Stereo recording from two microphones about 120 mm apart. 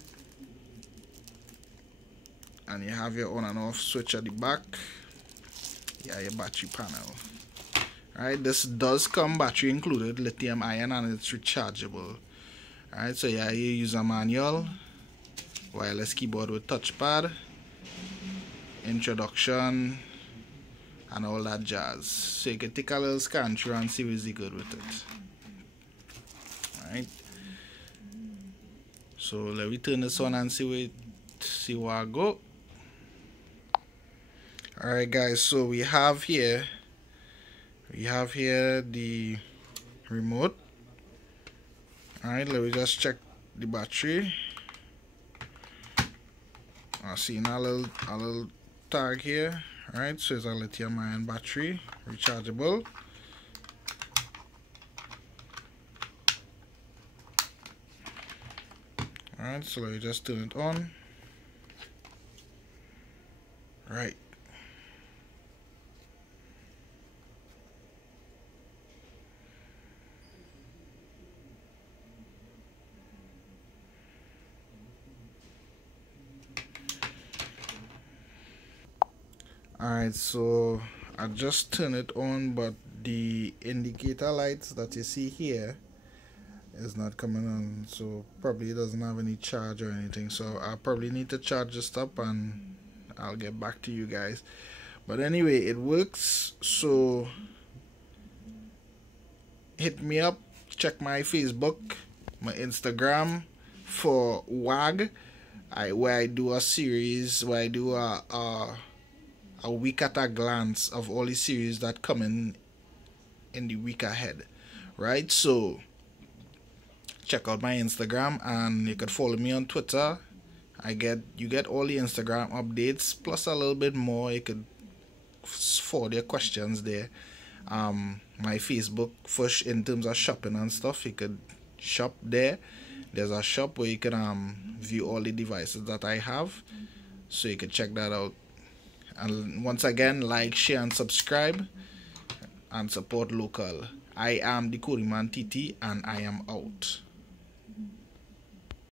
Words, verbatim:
And you have your on and off switch at the back. Yeah, your battery panel. Alright, this does come battery included, lithium ion, and it's rechargeable. Alright, so yeah, you use a manual, wireless keyboard with touchpad, introduction, and all that jazz. So you can take a little scan through and see what's good with it. Alright. So let me turn this on and see where it, see where I go. Alright guys, so we have here we have here the remote. Alright, let me just check the battery. I see a little a little tag here. Alright, so it's a lithium ion battery, rechargeable. Alright, so let me just turn it on. Right. Alright, so I just turned it on, but the indicator lights that you see here is not coming on, so probably it doesn't have any charge or anything. So I probably need to charge this up and I'll get back to you guys. But anyway, it works. So hit me up, check my Facebook, my Instagram for W A G, I where I do a series where I do a, a a week at a glance of all the series that come in in the week ahead, right? So check out my Instagram, and you could follow me on Twitter. I get you get all the Instagram updates plus a little bit more. You could forward your questions there. Um, my Facebook for sh in terms of shopping and stuff, you could shop there. There's a shop where you can um view all the devices that I have, so you could check that out. And once again, like, share, and subscribe, and support local. I am the Cody Man T T, and I am out.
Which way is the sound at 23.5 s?
15° right (ahead or behind).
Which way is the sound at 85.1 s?
15° right (ahead or behind).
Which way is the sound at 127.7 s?
10° right (ahead or behind).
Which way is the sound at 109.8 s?
5° right (ahead or behind).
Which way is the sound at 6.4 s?
5° right (ahead or behind).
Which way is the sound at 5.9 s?
5° right (ahead or behind).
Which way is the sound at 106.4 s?
10° right (ahead or behind).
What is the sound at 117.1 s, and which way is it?
Speech, 5° right (ahead or behind).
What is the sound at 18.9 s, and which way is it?
Speech, 5° right (ahead or behind).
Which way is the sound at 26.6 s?
10° right (ahead or behind).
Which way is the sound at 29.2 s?
10° right (ahead or behind).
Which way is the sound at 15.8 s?
5° right (ahead or behind).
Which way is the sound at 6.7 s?
15° left (ahead or behind).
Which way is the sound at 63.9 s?
10° right (ahead or behind).